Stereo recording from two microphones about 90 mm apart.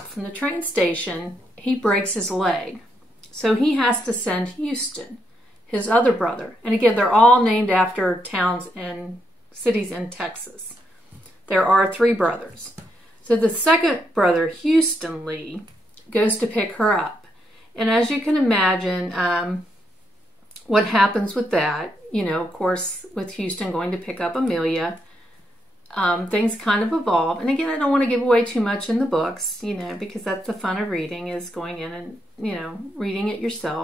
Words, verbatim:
from the train station, he breaks his leg. So he has to send Houston, his other brother. And again, they're all named after towns and cities in Texas. There are three brothers. So the second brother, Houston Lee, goes to pick her up. And as you can imagine, um, what happens with that, you know, of course, with Houston going to pick up Amelia, um, things kind of evolve. And again, I don't want to give away too much in the books, you know, because that's the fun of reading, is going in and, you know, reading it yourself.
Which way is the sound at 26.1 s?
5° left (ahead or behind).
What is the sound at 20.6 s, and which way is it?
Speech, 5° right (ahead or behind).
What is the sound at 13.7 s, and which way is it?
A woman's voice, centre (ahead or behind).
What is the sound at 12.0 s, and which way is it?
Speech, centre (ahead or behind).